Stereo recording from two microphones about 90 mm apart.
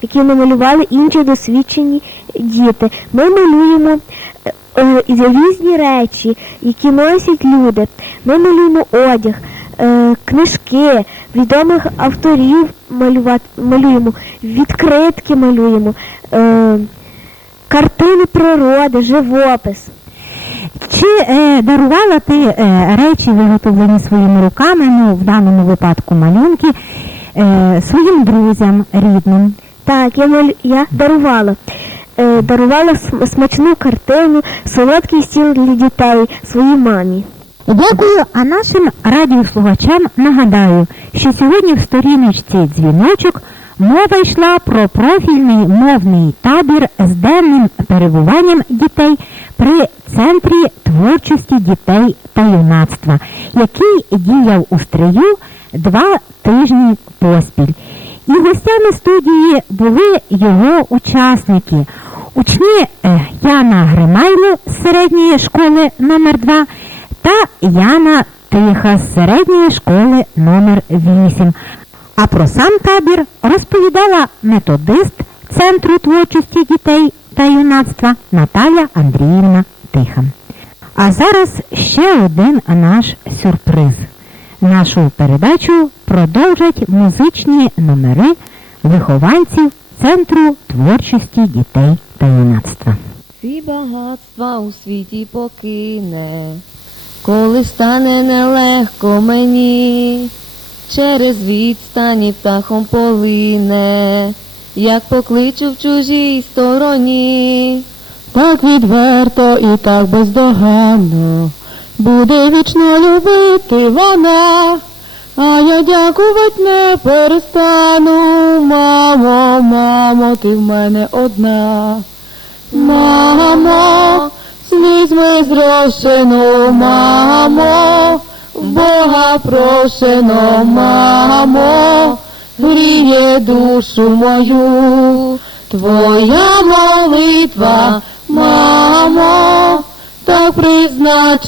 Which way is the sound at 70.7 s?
20° right (ahead or behind).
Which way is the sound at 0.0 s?
25° right (ahead or behind).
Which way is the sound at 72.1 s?
30° right (ahead or behind).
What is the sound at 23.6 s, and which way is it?
Speech, 15° right (ahead or behind).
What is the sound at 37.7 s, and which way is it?
Speech, 50° right (ahead or behind).